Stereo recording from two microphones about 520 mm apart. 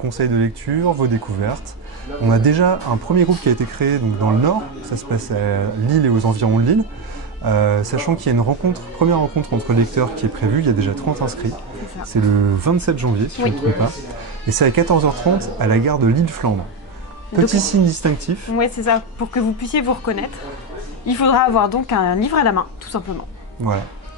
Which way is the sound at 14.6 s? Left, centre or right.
Right.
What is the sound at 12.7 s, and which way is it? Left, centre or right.
Speech, right.